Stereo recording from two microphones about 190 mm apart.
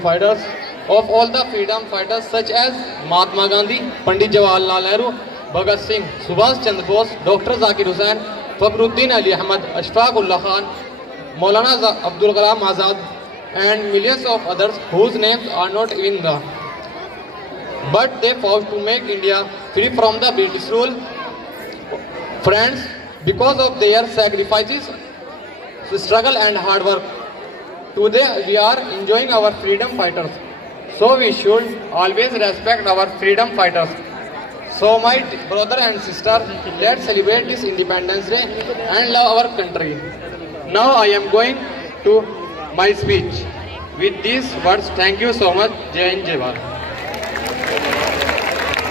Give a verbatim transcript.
Fighters of all the freedom fighters such as Mahatma Gandhi, Pandit Jawaharlal Nehru, Bhagat Singh, Subhash Chandra Bose, Doctor Zakir Hussain, Fakhruddin Ali Ahmad, Ashfaq Ullah Khan, Maulana Abdul Kalam Azad, and millions of others whose names are not in the. But they fought to make India free from the British rule. Friends, because of their sacrifices, struggle and hard work, today we are enjoying our freedom fighters. So we should always respect our freedom fighters. So my brother and sister, let's celebrate this Independence Day and love our country. Now I am going to my speech. With these words, thank you so much. Jai Hind, Jai Bharat.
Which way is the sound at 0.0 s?
20° left (ahead or behind).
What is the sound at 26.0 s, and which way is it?
A man's voice, 20° left (ahead or behind).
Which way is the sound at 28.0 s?
15° left (ahead or behind).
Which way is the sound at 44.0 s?
50° left (ahead or behind).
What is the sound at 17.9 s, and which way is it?
A man's voice, 20° left (ahead or behind).